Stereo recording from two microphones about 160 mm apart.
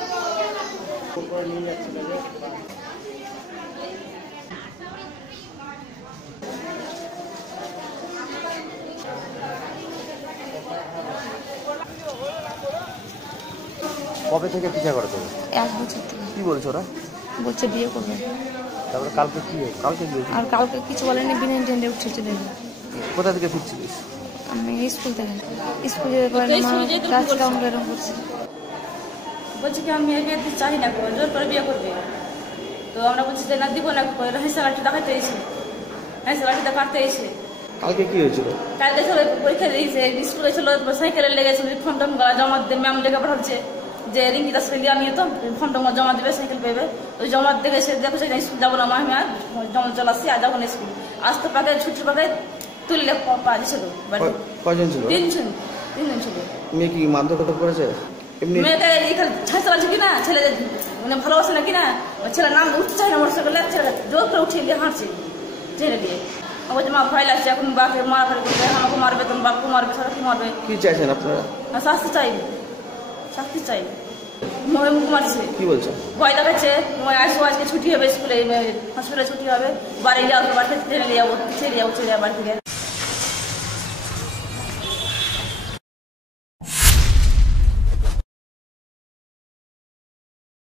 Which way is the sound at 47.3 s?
15° left (ahead or behind).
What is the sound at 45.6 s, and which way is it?
A woman's voice, 15° left (ahead or behind).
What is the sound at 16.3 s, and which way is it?
Speech, 20° right (ahead or behind).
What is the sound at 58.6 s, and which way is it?
A woman's voice, 10° left (ahead or behind).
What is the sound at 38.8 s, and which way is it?
A woman's voice, 10° left (ahead or behind).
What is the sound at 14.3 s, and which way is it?
Speech, centre (ahead or behind).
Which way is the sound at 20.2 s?
20° left (ahead or behind).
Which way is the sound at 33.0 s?
10° left (ahead or behind).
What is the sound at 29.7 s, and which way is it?
A woman's voice, 10° left (ahead or behind).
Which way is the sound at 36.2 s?
10° left (ahead or behind).